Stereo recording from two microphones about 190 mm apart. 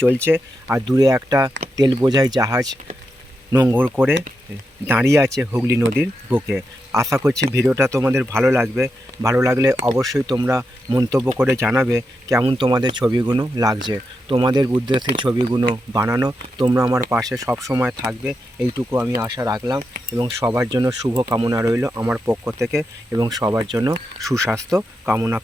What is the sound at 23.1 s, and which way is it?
Speech, 20° right (ahead or behind).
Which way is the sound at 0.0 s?
10° right (ahead or behind).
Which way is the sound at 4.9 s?
15° right (ahead or behind).